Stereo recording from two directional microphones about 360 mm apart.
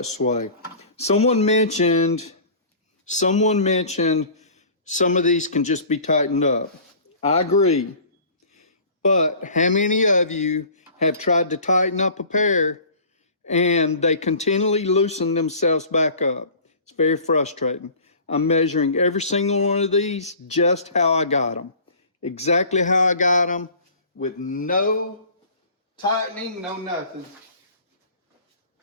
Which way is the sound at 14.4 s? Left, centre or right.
Centre.